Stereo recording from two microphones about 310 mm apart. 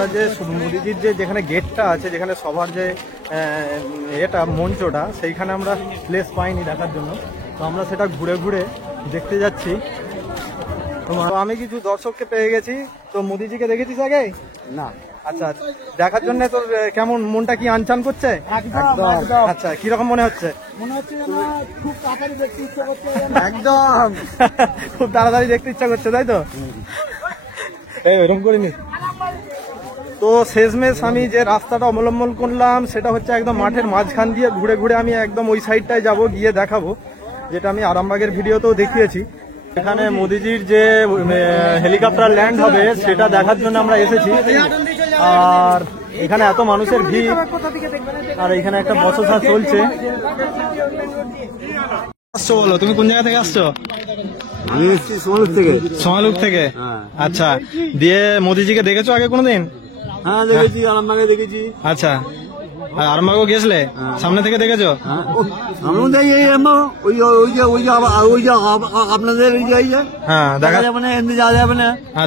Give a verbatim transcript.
যে মোদিজির যে যেখানে গেটটা আছে, যেখানে সবার যে এটা মঞ্চটা, সেইখানে আমরা প্লেস পাইনি দেখার জন্য, তো আমরা সেটা ঘুরে ঘুরে দেখতে যাচ্ছি। তো আমি কিছু দর্শককে পেয়ে গেছি। তো মোদিজিকে দেখেছিস আগে? না। আচ্ছা, দেখার জন্য তোর কেমন মনটা কি আনচান করছে? আচ্ছা, কিরকম মনে হচ্ছে? মনে হচ্ছে খুব তাড়াতাড়ি দেখতে ইচ্ছা করছে। একদম খুব তাড়াতাড়ি দেখতে ইচ্ছা করছে, তাই তো? এই এরকম করিনি তো। শেষমেশ আমি যে রাস্তাটা অবলম্বন করলাম সেটা হচ্ছে একদম মাঠের মাঝখান দিয়ে ঘুরে ঘুরে আমি একদম ওই সাইডটায় যাব, গিয়ে দেখাবো, যেটা আমি আরামবাগের ভিডিওতেও দেখিয়েছি। এখানে মোদিজির যে হেলিকপ্টার ল্যান্ড হবে সেটা দেখার জন্য আমরা এসেছি। আর এখানে এত মানুষের ভিড়, আর এখানে একটা বচসা চলছে। আসছো বলো, তুমি কোন জায়গা থেকে আসছো? আমি এসেছি সোমালুক থেকে। সোমালুক থেকে? আচ্ছা, দিয়ে মোদিজিকে দেখেছো আগে কোনোদিন? হ্যাঁ দেখেছি, আরামবাগে দেখেছি। আচ্ছা, আরামবাগও গেছলে? সামনে থেকে দেখেছো? আপনাদের হ্যাঁ দেখা যাবে না, এমনি যাওয়া যাবে না।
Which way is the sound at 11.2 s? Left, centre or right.
Centre.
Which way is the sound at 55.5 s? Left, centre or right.
Centre.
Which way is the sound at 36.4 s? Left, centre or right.
Centre.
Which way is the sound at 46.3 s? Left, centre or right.
Centre.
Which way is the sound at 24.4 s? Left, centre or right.
Centre.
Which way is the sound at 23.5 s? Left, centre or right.
Centre.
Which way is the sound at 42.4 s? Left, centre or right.
Centre.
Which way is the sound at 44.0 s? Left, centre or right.
Right.